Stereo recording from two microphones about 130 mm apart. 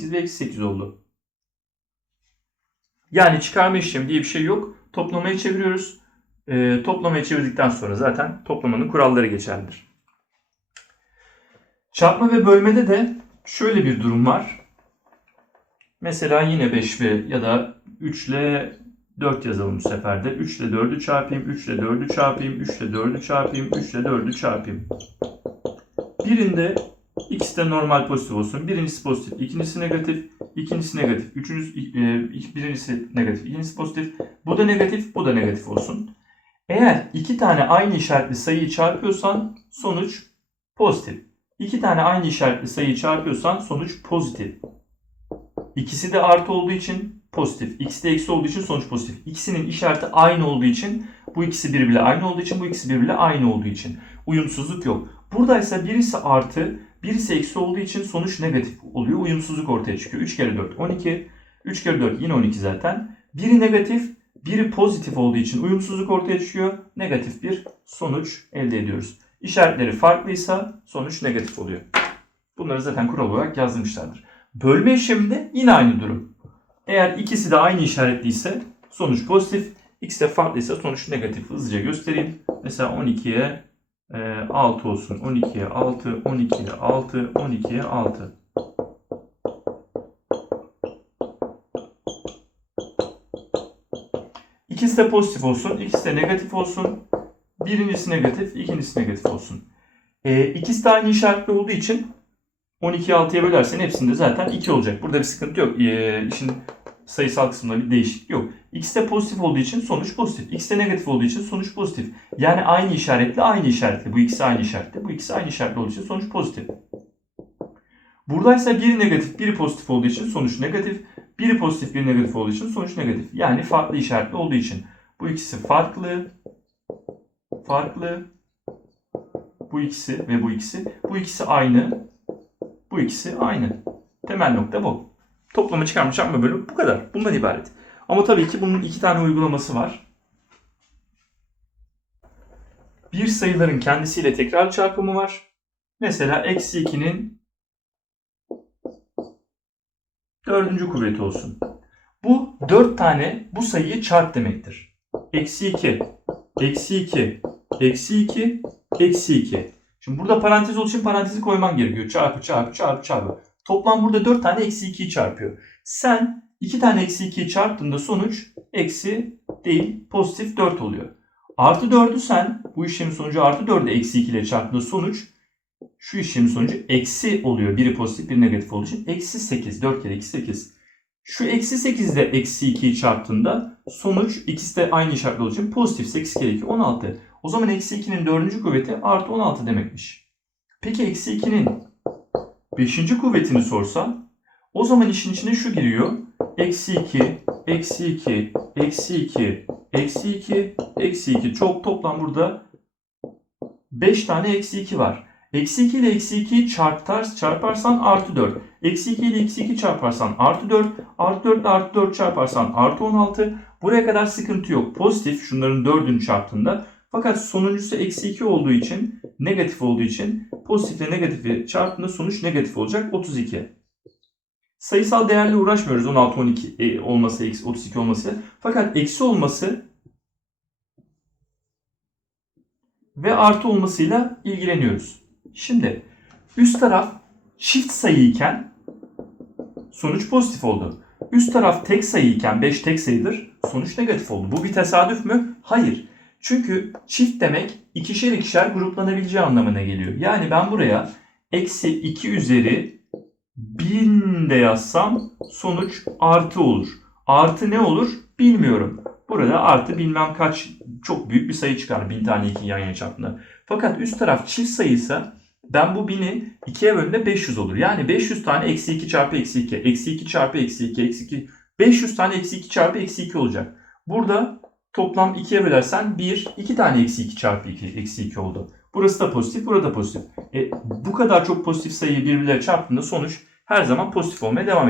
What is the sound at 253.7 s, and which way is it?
Speech, 15° right (ahead or behind).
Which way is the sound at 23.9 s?
15° right (ahead or behind).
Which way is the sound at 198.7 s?
20° right (ahead or behind).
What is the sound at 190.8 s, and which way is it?
Speech, 20° right (ahead or behind).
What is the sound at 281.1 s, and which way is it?
Speech, 25° right (ahead or behind).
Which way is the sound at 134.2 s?
15° right (ahead or behind).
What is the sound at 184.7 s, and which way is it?
Speech, 25° right (ahead or behind).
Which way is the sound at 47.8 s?
20° right (ahead or behind).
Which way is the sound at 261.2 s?
10° right (ahead or behind).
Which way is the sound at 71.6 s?
25° right (ahead or behind).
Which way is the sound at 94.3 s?
20° right (ahead or behind).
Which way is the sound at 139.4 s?
20° right (ahead or behind).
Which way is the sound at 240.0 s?
20° right (ahead or behind).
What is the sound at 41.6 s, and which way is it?
Speech, 20° right (ahead or behind).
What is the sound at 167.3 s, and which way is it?
Speech, 20° right (ahead or behind).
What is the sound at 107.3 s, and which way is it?
Speech, 20° right (ahead or behind).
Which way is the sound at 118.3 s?
15° right (ahead or behind).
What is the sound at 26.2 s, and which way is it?
Speech, 20° right (ahead or behind).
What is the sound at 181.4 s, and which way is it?
Speech, 20° right (ahead or behind).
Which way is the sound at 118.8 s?
15° right (ahead or behind).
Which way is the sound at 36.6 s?
15° right (ahead or behind).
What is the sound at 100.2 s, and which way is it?
Speech, 25° right (ahead or behind).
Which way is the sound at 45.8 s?
20° right (ahead or behind).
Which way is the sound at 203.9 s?
25° right (ahead or behind).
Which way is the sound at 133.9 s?
5° left (ahead or behind).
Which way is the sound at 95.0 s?
20° right (ahead or behind).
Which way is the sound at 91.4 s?
5° left (ahead or behind).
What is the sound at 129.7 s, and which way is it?
Speech, 15° right (ahead or behind).